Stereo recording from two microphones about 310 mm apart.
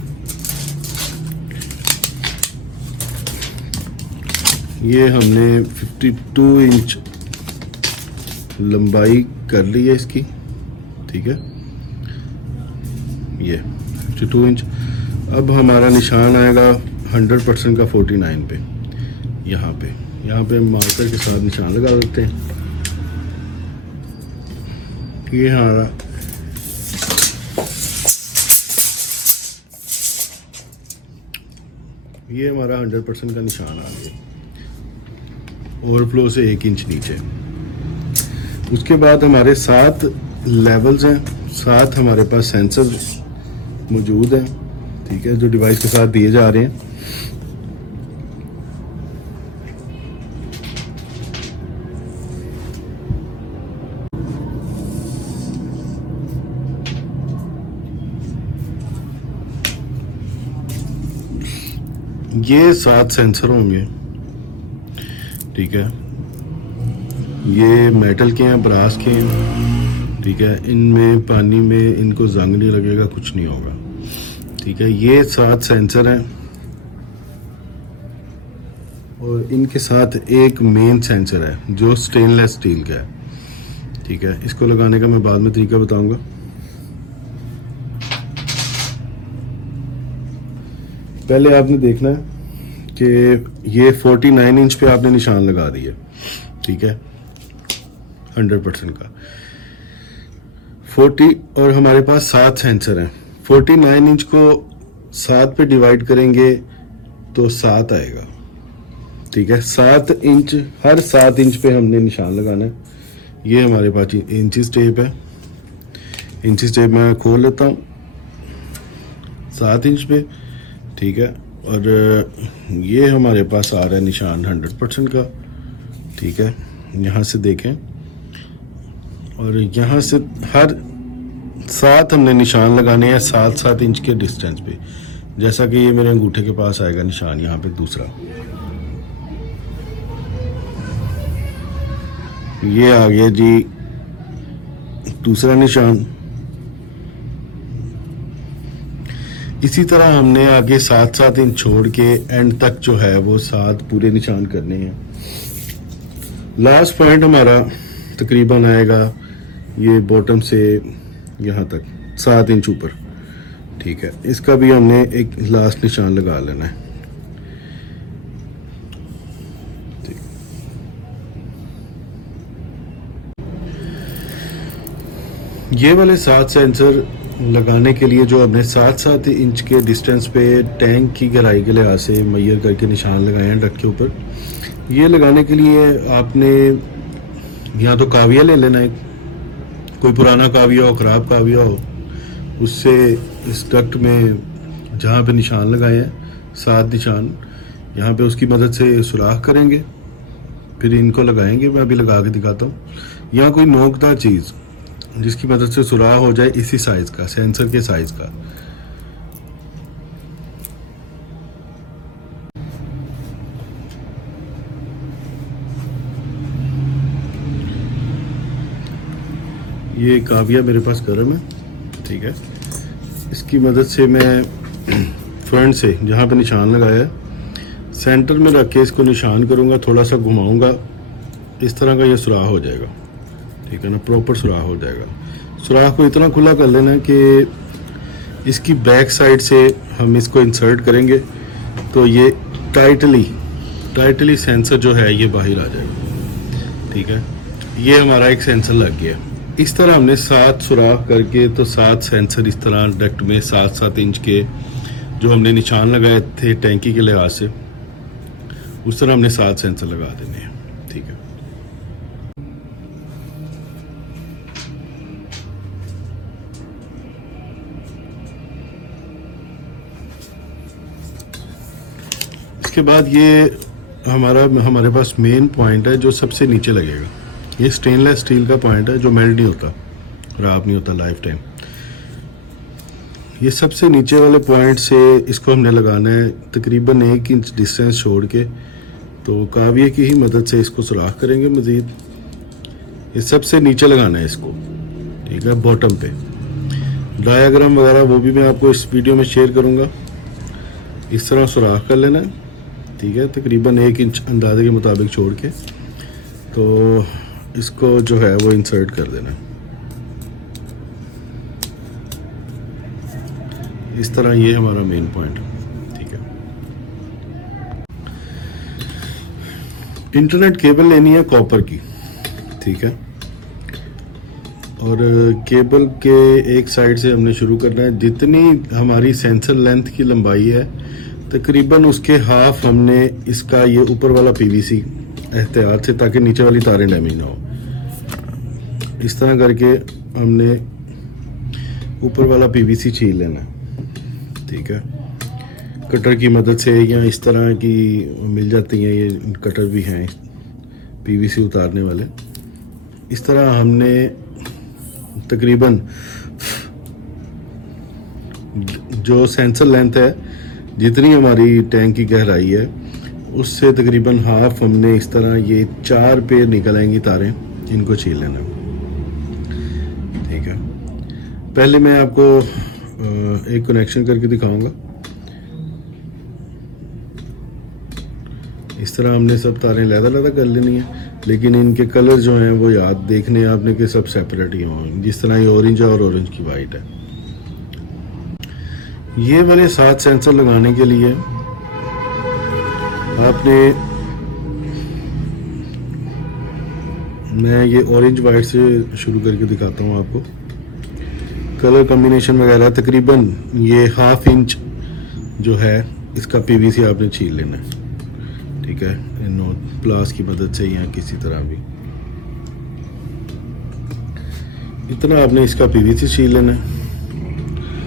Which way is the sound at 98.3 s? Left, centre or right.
Left.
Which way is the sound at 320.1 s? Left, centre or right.
Left.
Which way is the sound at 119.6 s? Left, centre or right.
Left.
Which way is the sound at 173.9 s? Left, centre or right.
Left.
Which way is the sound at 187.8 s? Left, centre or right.
Left.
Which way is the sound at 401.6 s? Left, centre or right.
Left.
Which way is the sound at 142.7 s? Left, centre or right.
Left.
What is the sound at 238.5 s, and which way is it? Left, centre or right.
Speech, left.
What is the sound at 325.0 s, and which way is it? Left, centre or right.
Speech, left.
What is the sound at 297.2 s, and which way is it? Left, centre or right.
Speech, left.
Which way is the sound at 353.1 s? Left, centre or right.
Left.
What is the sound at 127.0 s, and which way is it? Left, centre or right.
Speech, left.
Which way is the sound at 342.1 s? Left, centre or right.
Left.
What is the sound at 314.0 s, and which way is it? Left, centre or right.
Speech, left.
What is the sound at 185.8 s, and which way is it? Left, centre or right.
A man's voice, left.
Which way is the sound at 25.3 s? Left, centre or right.
Left.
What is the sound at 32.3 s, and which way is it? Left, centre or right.
Speech, left.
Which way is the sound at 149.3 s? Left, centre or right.
Left.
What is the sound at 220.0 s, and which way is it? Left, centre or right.
Speech, left.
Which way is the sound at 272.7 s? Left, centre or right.
Left.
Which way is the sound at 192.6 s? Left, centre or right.
Left.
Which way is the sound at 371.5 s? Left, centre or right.
Left.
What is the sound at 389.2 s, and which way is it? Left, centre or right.
Speech, left.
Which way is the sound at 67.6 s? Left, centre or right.
Left.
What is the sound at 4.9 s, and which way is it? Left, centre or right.
Speech, left.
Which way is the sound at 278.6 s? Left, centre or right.
Left.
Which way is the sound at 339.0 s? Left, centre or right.
Left.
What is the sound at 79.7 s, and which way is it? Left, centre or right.
Speech, left.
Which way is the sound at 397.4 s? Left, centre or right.
Left.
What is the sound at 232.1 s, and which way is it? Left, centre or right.
Speech, left.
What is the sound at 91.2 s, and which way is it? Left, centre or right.
A man's voice, left.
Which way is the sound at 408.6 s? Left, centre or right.
Left.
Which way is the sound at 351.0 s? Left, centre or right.
Left.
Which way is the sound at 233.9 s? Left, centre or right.
Left.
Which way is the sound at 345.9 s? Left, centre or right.
Left.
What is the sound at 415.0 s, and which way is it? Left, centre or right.
Speech, left.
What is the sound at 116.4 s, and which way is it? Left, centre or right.
Speech, left.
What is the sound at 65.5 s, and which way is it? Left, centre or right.
Speech, left.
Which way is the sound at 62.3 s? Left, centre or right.
Left.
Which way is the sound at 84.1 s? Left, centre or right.
Left.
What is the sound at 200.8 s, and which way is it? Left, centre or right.
A man's voice, left.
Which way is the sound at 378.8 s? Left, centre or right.
Left.